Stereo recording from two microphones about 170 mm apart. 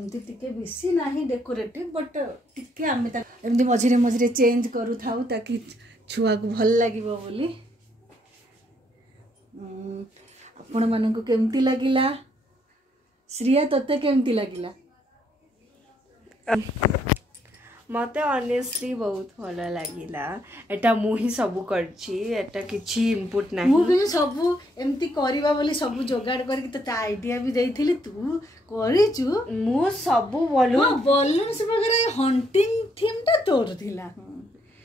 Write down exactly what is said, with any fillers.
टिके बेसी नाही डेकोरेटिव बट टिके आम एमती मझे मझे चेंज करू थाउ ताकि छुआ को भल लगे बोली। आपण मानक केमती लगिला श्रिया तते केमती लगिला? मते ऑनेस्टली बहुत भल लगिला। एटा मु ही सब करछि, एटा किछि इनपुट नाही। मु भी सब एमती करिबा बोली सब जोगाड़ करके तो आईडिया भी देइथिली, तू करिछु। मु सब बलून बलून से वगैरह हंटिंग थीम ता तोर थिला।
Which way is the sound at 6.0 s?
85° right.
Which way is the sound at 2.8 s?
50° right (ahead or behind).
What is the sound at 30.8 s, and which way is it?
A woman's voice, 35° left (ahead or behind).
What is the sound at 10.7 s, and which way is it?
Speech, 35° right (ahead or behind).